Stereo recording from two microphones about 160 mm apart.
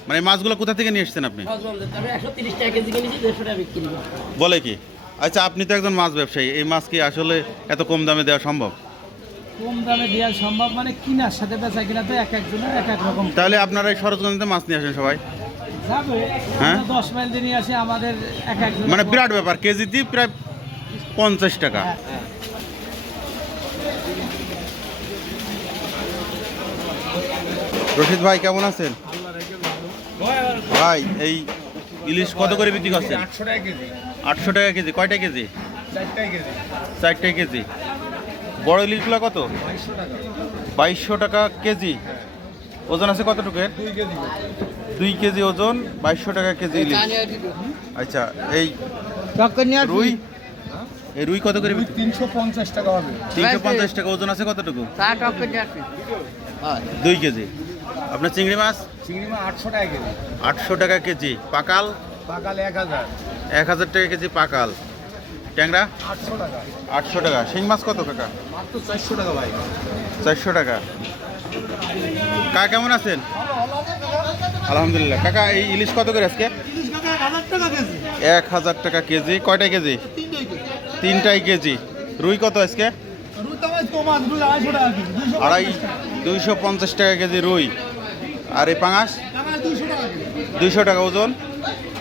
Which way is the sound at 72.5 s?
Centre (ahead or behind).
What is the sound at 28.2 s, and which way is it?
Speech, 15° right (ahead or behind).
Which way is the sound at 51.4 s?
Centre (ahead or behind).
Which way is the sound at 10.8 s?
30° right (ahead or behind).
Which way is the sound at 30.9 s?
15° right (ahead or behind).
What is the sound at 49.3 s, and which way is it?
Speech, 40° right (ahead or behind).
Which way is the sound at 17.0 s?
30° right (ahead or behind).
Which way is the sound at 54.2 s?
Centre (ahead or behind).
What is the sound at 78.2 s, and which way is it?
Speech, 10° right (ahead or behind).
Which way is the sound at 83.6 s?
50° right (ahead or behind).